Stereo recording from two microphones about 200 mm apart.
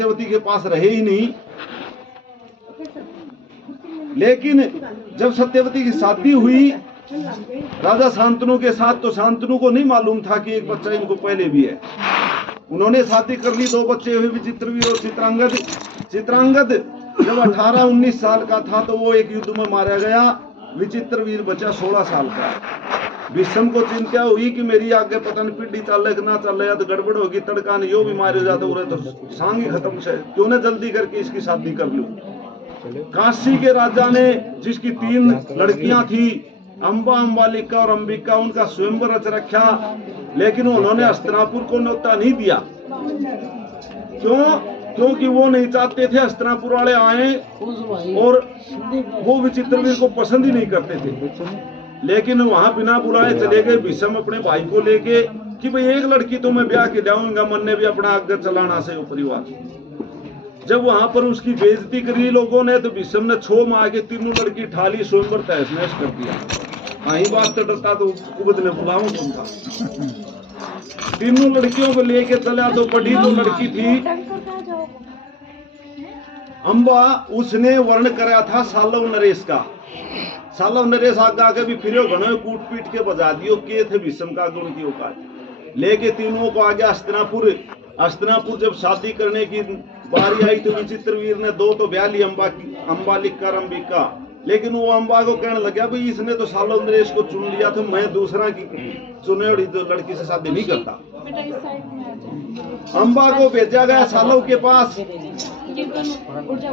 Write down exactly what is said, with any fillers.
सत्यवती के पास रहे ही नहीं, लेकिन जब सत्यवती की शादी हुई राजा शांतनु के साथ, तो शांतनु को नहीं मालूम था कि एक बच्चा इनको पहले भी है। उन्होंने शादी कर ली, दो बच्चे हुए, चित्रवीर और चित्रांगद। चित्रांगद जब अठारह उन्नीस साल का था तो वो एक युद्ध में मारा गया। विचित्रवीर बचा सोलह साल का। विषम को चिंता हुई कि मेरी आगे पता नहीं पीढ़ी चल ना चल या तो गड़बड़ होगी, तड़का नहीं यो भी मारे जाता हो तो सांग ही खत्म से, क्यों ना जल्दी करके इसकी शादी कर लूं। काशी के राजा ने, जिसकी तीन लड़कियां थी, अंबा, अंबालिका और अंबिका, उनका स्वयंवर रच रखा, लेकिन उन्होंने हस्तिनापुर को न्योता नहीं दिया। क्यों? क्योंकि वो नहीं चाहते थे हस्तिनापुर वाले आए, और वो विचित्रवीर को पसंद ही नहीं करते थे। लेकिन वहां बिना बुलाए चले गए भीष्म अपने भाई को लेके कि भाई एक लड़की तो मैं ब्याह के जाऊंगा, मन ने भी अपना आगे चलाना से वो परिवार। जब वहां पर उसकी बेइज्जती करी लोगों ने, तो भीष्म ने छो मार के तीनों लड़की ठाली, स्वयंवर तहस नहस कर दिया। कहीं बात तो डरता तो कुबद ने बुलाऊं तुमका। तीनों लड़कियों को लेके चला, तो बड़ी जो लड़की थी अंबा, उसने वर्ण कराया था सालव नरेश का। सालव नरेश आगे आगे भी फिर घनों कूट पीट के बजा दियो के थे भीष्म का गुण की औकात लेके तीनों को आगे हस्तिनापुर। हस्तिनापुर जब शादी करने की बारी आई तो विचित्रवीर ने दो तो ब्याह ली, अंबा की, अंबालिका और अंबिका। लेकिन वो अंबा को कहने लगा भाई इसने तो सालव नरेश को चुन लिया, तो मैं दूसरा की चुने हुई लड़की से शादी नहीं करता। अंबा को भेजा गया सालव के पास।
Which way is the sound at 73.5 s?
65° right (ahead or behind).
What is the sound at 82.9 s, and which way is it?
A man's voice, 65° right (ahead or behind).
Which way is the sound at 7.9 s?
35° right (ahead or behind).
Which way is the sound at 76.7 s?
65° right (ahead or behind).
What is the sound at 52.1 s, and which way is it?
A man's voice, 75° right (ahead or behind).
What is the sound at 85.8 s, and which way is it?
A man's voice, 65° right (ahead or behind).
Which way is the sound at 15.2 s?
40° right (ahead or behind).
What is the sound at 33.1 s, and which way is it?
A man's voice, 70° right (ahead or behind).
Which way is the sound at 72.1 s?
70° right (ahead or behind).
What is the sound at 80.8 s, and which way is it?
A man's voice, 65° right (ahead or behind).